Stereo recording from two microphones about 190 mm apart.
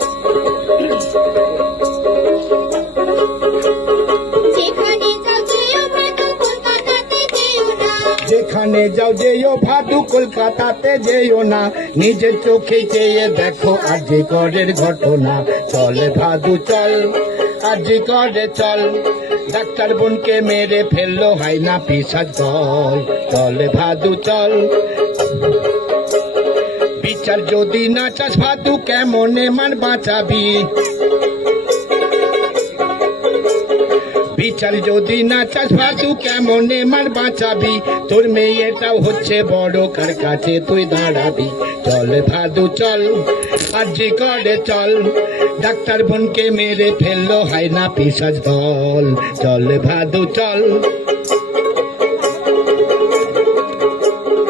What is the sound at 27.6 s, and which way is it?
Music, 90° right.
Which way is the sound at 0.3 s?
35° right (ahead or behind).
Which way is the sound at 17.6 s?
75° right (ahead or behind).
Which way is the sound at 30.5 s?
35° right (ahead or behind).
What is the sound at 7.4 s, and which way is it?
Music, 75° right (ahead or behind).